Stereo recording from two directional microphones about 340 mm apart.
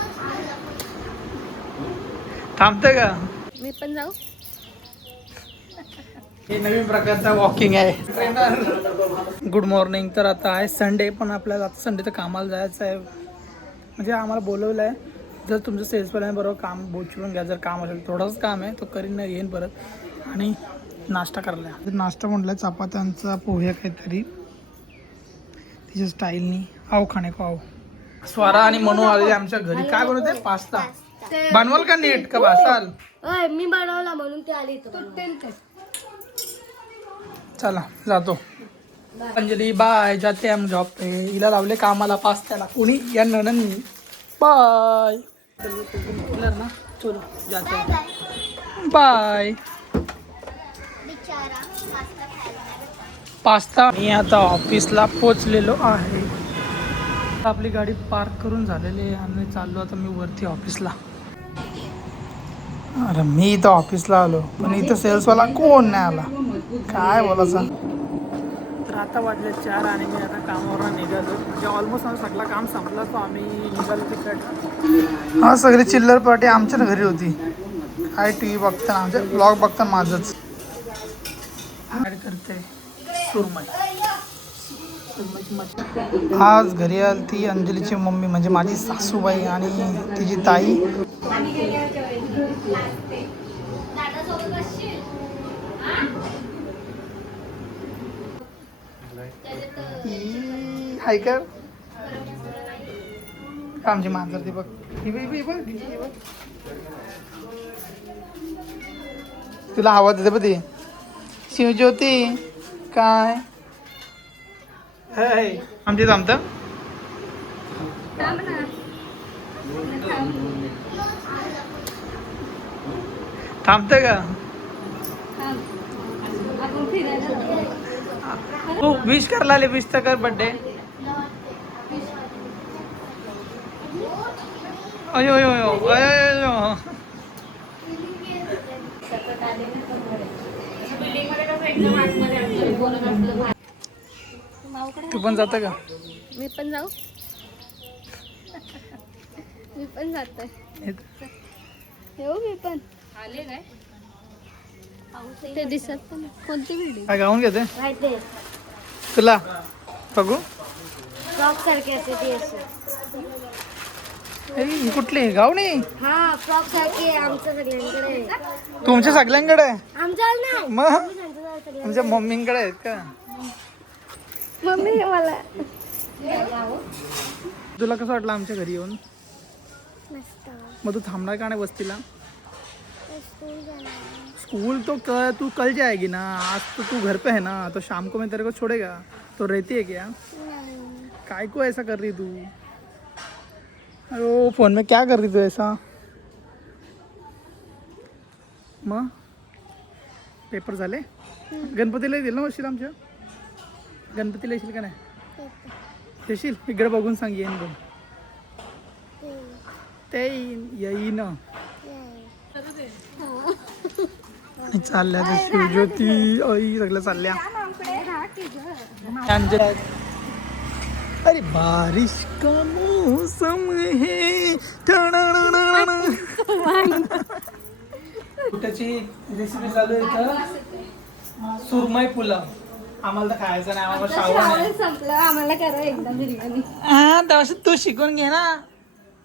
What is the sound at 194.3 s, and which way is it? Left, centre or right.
Speech, centre.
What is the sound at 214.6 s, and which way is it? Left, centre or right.
Speech, centre.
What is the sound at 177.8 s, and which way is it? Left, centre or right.
Speech, centre.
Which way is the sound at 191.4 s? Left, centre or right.
Centre.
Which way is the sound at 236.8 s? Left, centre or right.
Centre.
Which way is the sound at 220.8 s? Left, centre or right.
Centre.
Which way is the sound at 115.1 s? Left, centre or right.
Centre.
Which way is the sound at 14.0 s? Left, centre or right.
Centre.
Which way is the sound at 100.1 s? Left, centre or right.
Centre.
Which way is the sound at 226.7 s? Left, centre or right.
Centre.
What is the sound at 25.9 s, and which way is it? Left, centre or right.
Speech, centre.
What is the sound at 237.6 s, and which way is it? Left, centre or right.
Speech, right.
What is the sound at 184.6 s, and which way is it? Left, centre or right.
Speech, centre.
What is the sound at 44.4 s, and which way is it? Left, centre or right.
Speech, centre.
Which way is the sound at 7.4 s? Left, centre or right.
Centre.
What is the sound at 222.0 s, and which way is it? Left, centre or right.
A woman's voice, centre.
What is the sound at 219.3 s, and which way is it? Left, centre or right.
Speech, centre.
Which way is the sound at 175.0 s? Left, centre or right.
Centre.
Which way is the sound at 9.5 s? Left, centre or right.
Centre.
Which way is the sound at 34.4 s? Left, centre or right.
Centre.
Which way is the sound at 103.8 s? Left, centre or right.
Centre.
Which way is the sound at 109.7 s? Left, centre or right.
Centre.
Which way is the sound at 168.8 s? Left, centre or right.
Centre.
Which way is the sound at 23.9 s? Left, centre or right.
Centre.